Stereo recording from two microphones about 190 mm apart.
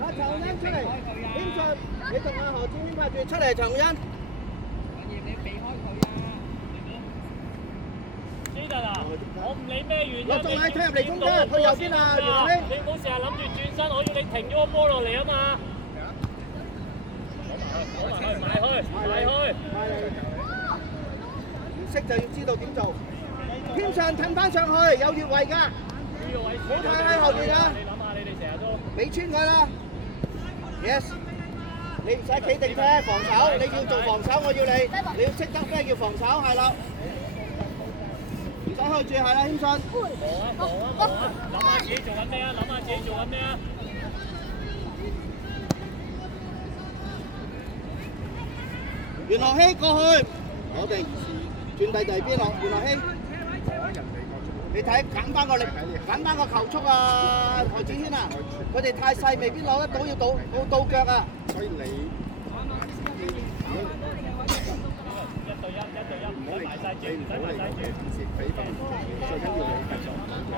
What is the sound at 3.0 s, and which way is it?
Speech, 60° right (ahead or behind).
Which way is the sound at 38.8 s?
40° right (ahead or behind).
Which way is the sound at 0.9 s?
45° left (ahead or behind).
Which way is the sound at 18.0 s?
65° right (ahead or behind).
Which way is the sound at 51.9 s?
25° right (ahead or behind).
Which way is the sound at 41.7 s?
60° right (ahead or behind).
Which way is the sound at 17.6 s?
50° right (ahead or behind).